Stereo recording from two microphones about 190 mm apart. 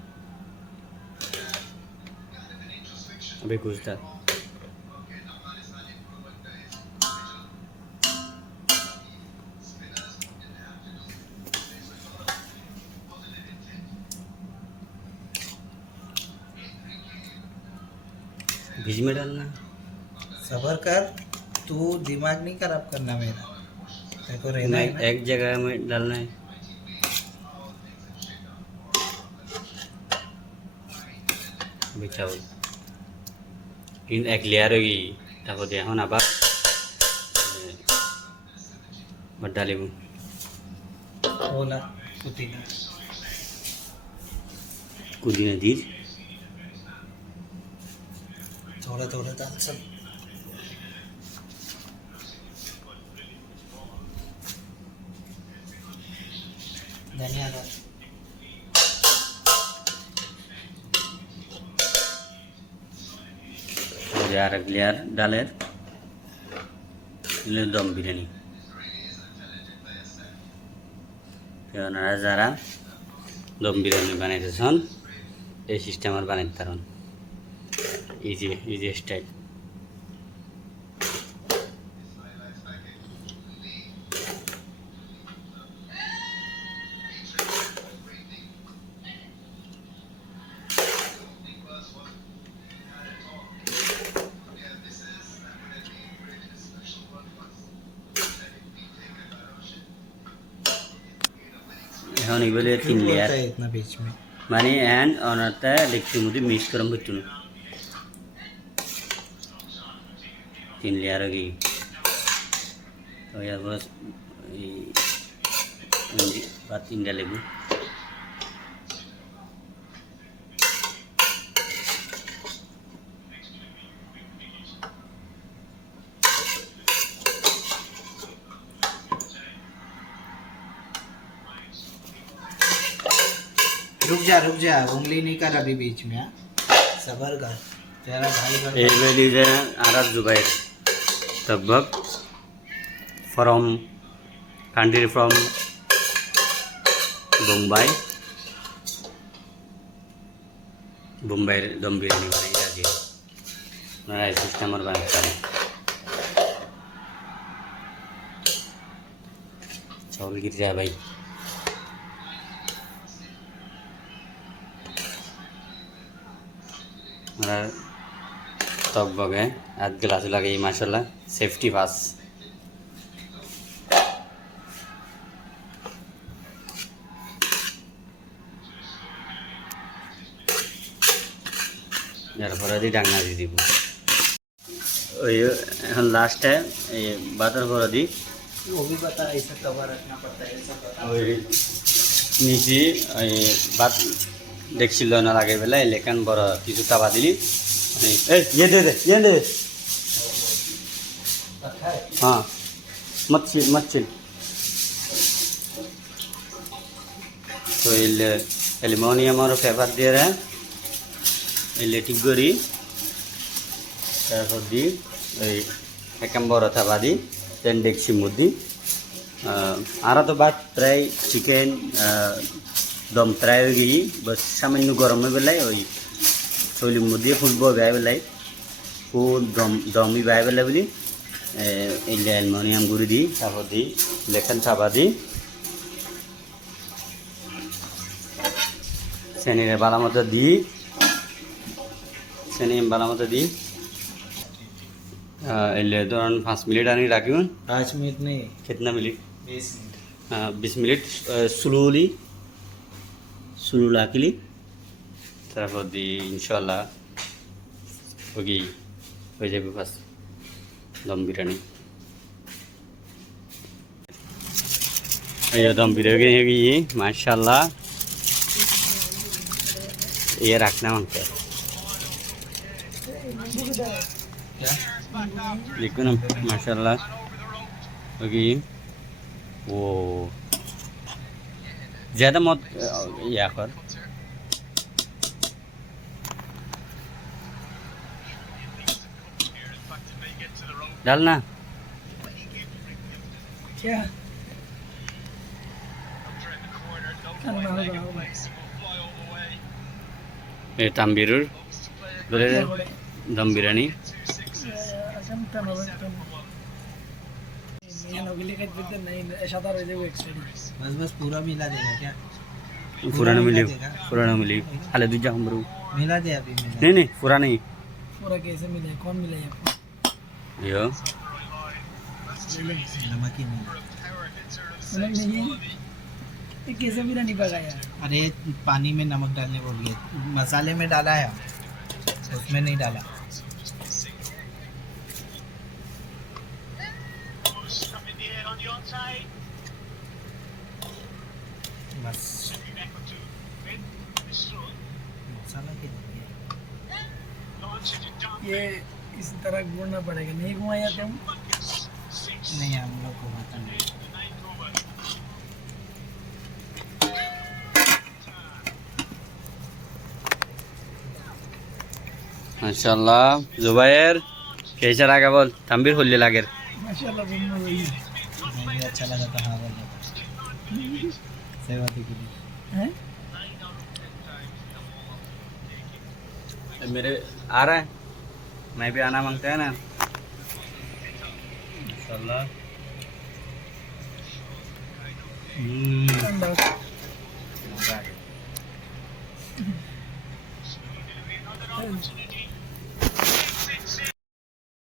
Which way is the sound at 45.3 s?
15° left (ahead or behind).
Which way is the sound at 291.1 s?
10° left (ahead or behind).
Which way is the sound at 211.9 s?
Centre (ahead or behind).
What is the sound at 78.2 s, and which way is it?
Speech, 5° left (ahead or behind).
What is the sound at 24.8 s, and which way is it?
Speech, 5° right (ahead or behind).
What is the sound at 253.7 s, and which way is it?
Speech, 40° right (ahead or behind).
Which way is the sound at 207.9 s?
5° left (ahead or behind).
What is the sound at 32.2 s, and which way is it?
Speech, 5° right (ahead or behind).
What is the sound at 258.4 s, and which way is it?
Speech, 10° left (ahead or behind).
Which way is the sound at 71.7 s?
10° left (ahead or behind).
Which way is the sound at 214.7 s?
5° left (ahead or behind).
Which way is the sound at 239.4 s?
15° left (ahead or behind).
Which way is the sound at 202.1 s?
15° left (ahead or behind).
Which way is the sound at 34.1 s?
5° right (ahead or behind).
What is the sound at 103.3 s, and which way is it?
Speech, 60° left (ahead or behind).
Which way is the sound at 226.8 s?
15° left (ahead or behind).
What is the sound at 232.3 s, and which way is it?
Speech, 15° left (ahead or behind).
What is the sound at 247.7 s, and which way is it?
Speech, 25° left (ahead or behind).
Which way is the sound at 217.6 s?
20° left (ahead or behind).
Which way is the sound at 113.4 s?
5° left (ahead or behind).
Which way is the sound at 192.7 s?
5° right (ahead or behind).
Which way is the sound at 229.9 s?
15° left (ahead or behind).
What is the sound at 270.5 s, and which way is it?
Speech, 10° left (ahead or behind).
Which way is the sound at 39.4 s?
5° right (ahead or behind).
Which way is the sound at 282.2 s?
Centre (ahead or behind).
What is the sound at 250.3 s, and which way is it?
Speech, 10° left (ahead or behind).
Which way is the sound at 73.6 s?
Centre (ahead or behind).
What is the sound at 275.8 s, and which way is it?
Speech, 5° right (ahead or behind).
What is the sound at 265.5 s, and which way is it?
Speech, centre (ahead or behind).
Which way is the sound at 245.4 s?
5° left (ahead or behind).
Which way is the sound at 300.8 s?
Centre (ahead or behind).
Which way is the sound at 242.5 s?
Centre (ahead or behind).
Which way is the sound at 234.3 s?
20° left (ahead or behind).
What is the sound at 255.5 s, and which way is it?
Speech, 5° left (ahead or behind).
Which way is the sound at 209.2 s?
Centre (ahead or behind).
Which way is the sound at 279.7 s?
5° right (ahead or behind).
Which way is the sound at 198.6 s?
20° left (ahead or behind).